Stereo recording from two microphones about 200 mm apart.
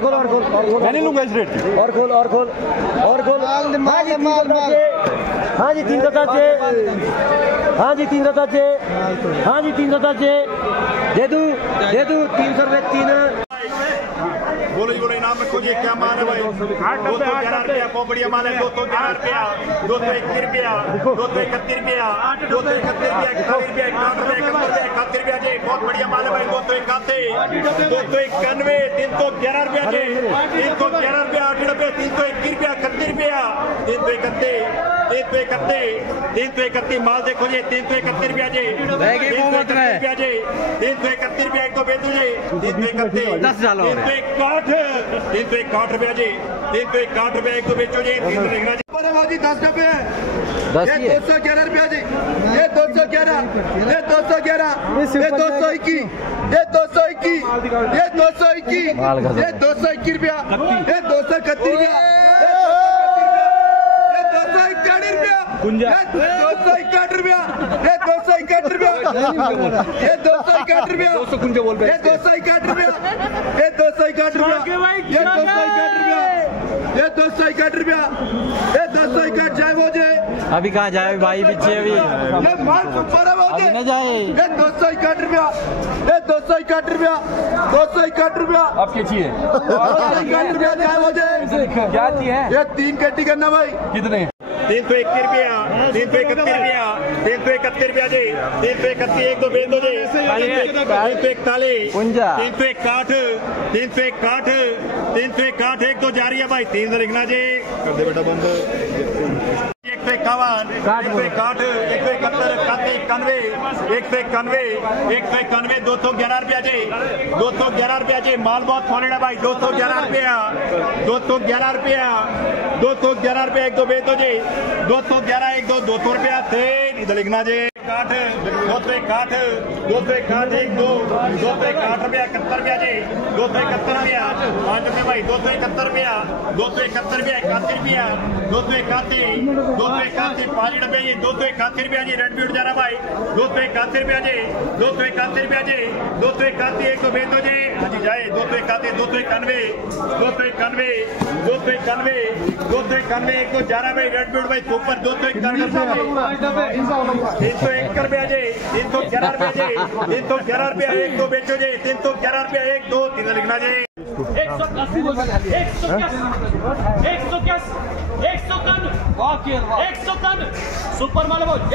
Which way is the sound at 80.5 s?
35° right (ahead or behind).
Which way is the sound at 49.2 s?
50° right (ahead or behind).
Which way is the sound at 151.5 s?
40° right (ahead or behind).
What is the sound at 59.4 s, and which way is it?
A man's voice, 50° right (ahead or behind).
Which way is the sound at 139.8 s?
20° right (ahead or behind).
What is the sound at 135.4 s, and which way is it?
A man's voice, 20° right (ahead or behind).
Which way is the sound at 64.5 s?
65° right (ahead or behind).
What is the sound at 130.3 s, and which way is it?
A man's voice, 20° right (ahead or behind).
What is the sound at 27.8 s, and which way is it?
A man's voice, 45° right (ahead or behind).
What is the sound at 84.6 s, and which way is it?
Speech, 45° right (ahead or behind).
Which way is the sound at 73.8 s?
35° right (ahead or behind).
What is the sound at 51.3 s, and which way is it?
A man's voice, 55° right (ahead or behind).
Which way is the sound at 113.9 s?
10° right (ahead or behind).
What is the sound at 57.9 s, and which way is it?
A man's voice, 60° right (ahead or behind).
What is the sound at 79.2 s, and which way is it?
A man's voice, 90° right.